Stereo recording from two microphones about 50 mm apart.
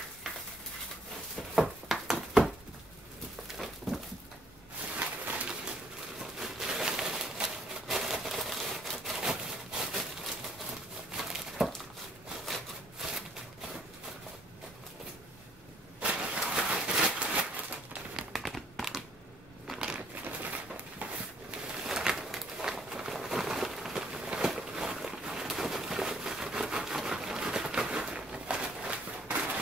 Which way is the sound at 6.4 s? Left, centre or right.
Centre.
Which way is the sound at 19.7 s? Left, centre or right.
Right.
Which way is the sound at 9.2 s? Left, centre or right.
Centre.